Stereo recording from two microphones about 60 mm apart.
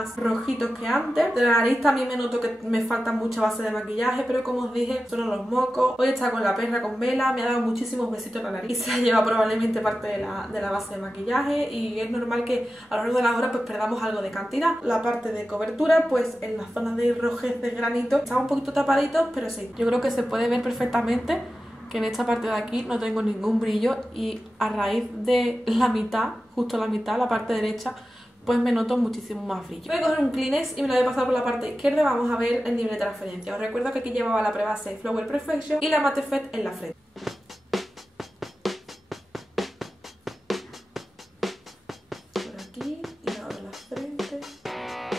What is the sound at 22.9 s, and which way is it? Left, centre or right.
A woman's voice, centre.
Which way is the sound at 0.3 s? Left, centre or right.
Centre.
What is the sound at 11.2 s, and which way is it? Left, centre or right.
Speech, centre.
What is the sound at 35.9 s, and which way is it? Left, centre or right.
Music, centre.